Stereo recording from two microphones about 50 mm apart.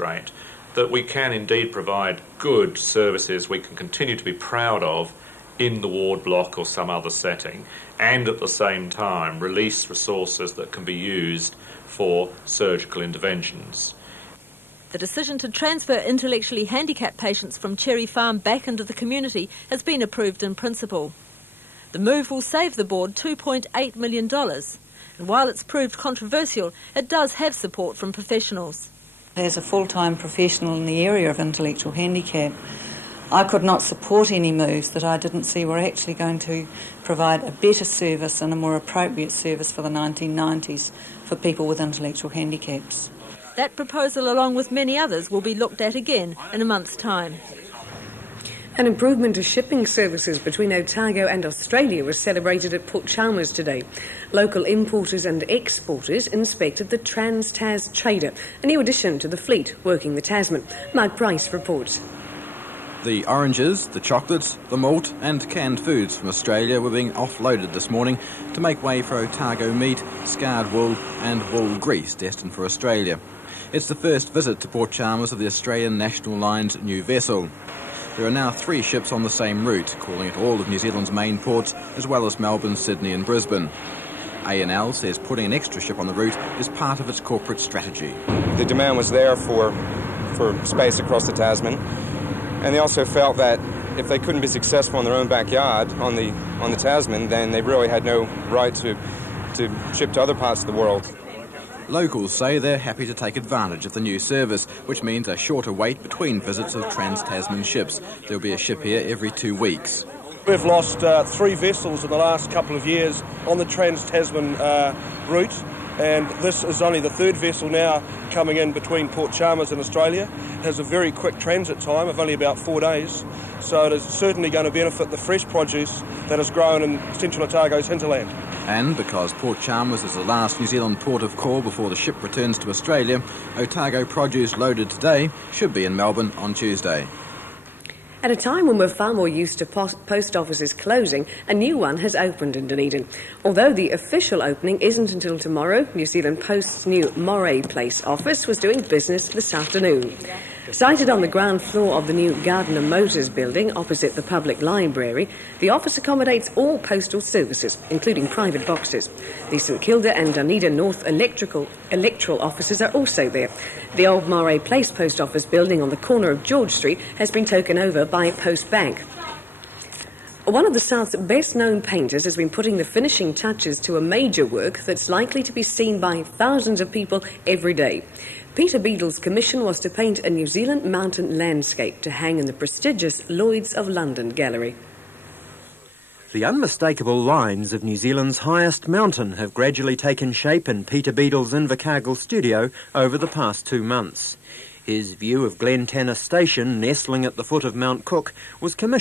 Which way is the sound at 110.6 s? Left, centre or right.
Right.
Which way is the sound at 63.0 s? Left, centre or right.
Right.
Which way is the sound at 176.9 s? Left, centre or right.
Right.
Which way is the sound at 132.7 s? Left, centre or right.
Right.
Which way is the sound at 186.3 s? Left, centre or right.
Right.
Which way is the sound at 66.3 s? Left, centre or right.
Right.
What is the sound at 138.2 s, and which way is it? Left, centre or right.
A woman's voice, right.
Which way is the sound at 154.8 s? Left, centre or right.
Right.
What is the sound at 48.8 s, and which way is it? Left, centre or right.
A woman's voice, right.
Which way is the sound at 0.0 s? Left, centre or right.
Right.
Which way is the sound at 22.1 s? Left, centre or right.
Right.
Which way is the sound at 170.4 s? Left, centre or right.
Right.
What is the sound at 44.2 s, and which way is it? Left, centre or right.
A woman's voice, right.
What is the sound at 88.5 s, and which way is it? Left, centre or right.
Speech, right.